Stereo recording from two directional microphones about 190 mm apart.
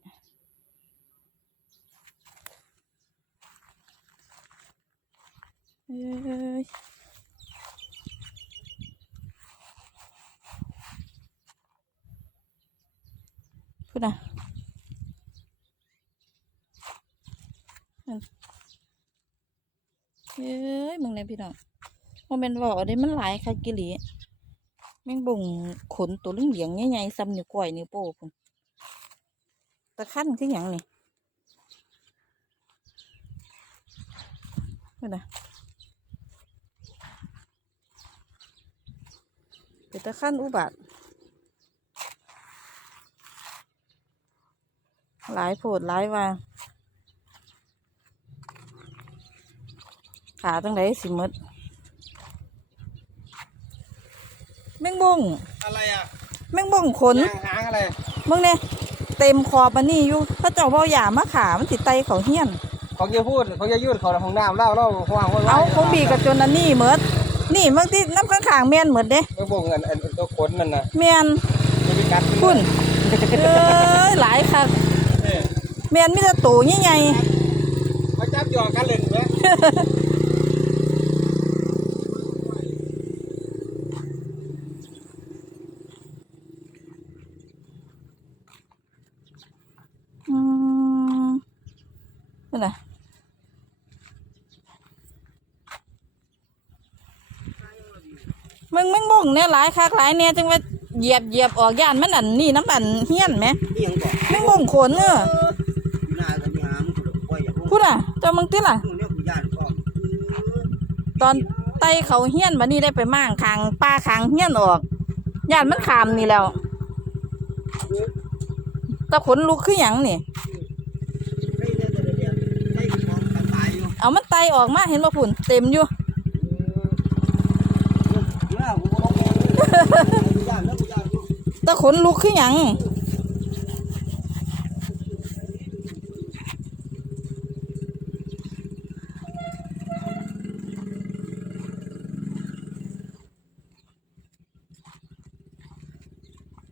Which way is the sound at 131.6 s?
15° right (ahead or behind).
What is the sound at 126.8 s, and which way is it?
Vehicle, 25° left (ahead or behind).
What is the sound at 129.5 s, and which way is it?
Vehicle, 15° right (ahead or behind).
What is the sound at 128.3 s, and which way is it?
Vehicle, 25° left (ahead or behind).